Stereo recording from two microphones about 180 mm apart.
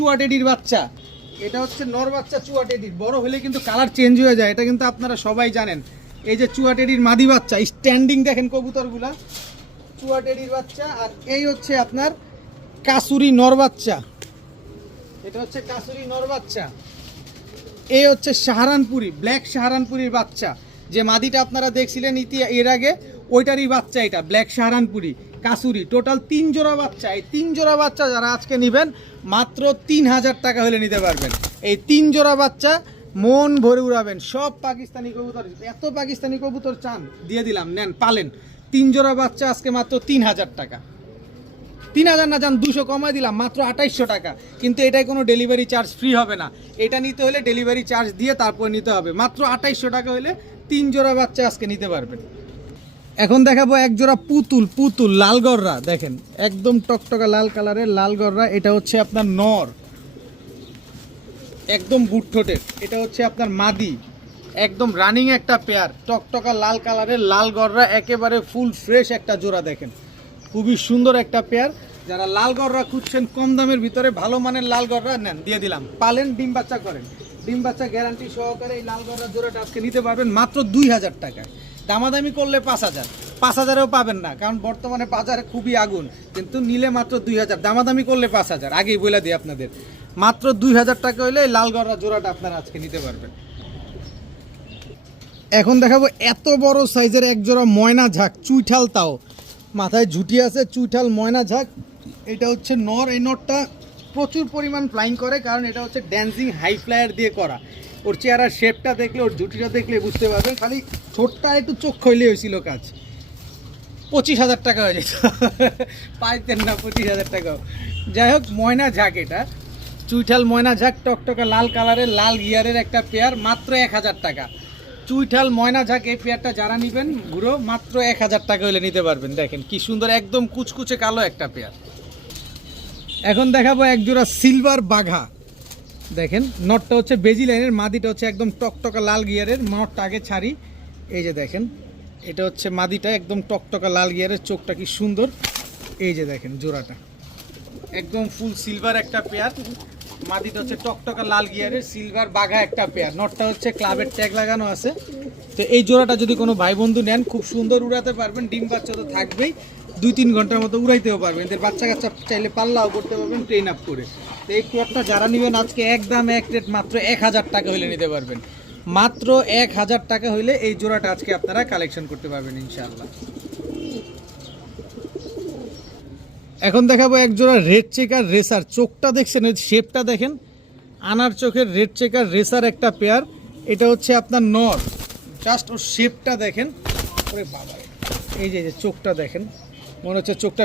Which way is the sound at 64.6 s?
35° right (ahead or behind).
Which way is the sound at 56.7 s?
60° right (ahead or behind).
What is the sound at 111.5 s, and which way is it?
Speech, 90° right.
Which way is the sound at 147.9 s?
55° right (ahead or behind).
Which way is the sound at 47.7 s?
65° right (ahead or behind).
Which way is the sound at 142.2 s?
40° right (ahead or behind).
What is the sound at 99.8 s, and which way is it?
Speech, 30° right (ahead or behind).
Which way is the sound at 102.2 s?
60° right (ahead or behind).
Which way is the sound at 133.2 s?
65° right (ahead or behind).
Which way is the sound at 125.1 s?
40° right (ahead or behind).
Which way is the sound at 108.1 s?
85° right.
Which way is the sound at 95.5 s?
60° right (ahead or behind).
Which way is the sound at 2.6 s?
90° right.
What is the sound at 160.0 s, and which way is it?
Speech, 45° right (ahead or behind).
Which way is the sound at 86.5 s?
75° right (ahead or behind).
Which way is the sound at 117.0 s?
50° right (ahead or behind).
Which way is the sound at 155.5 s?
40° right (ahead or behind).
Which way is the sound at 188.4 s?
80° right.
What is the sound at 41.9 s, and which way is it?
Speech, 55° right (ahead or behind).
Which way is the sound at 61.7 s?
50° right (ahead or behind).